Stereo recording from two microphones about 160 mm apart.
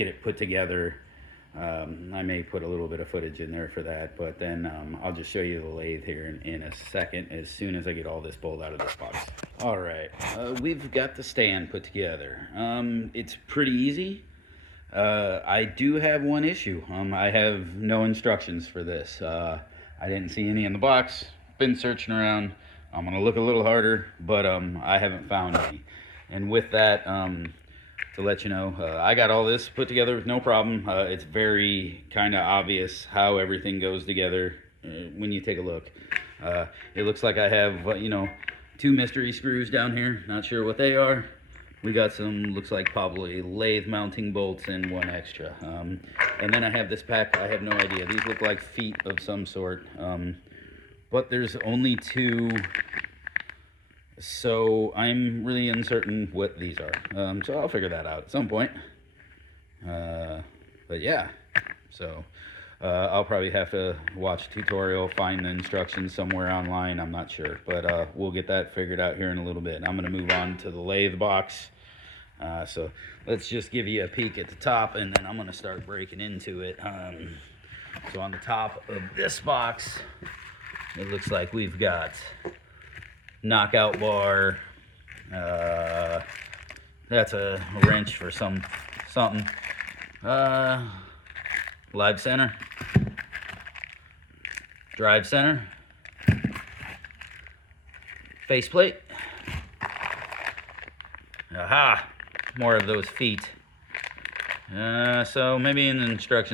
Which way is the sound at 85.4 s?
35° right (ahead or behind).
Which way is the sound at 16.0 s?
40° right (ahead or behind).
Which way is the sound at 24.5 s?
30° right (ahead or behind).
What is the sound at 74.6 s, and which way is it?
Speech, 25° right (ahead or behind).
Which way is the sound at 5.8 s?
20° left (ahead or behind).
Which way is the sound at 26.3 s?
20° right (ahead or behind).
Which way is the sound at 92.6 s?
10° left (ahead or behind).